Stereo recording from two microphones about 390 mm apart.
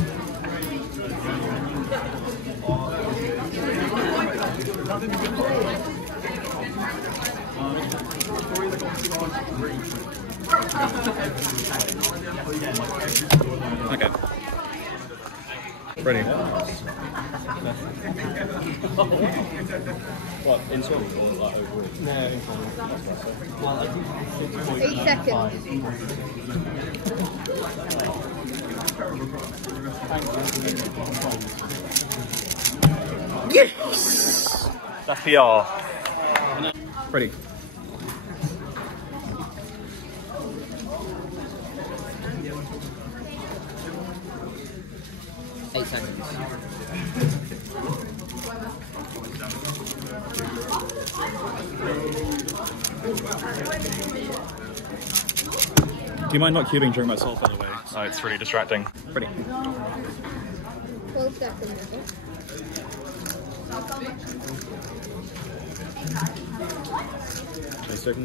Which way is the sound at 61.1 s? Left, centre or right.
Right.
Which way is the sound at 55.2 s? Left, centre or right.
Centre.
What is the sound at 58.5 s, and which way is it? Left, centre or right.
Speech, centre.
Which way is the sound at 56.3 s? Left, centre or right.
Centre.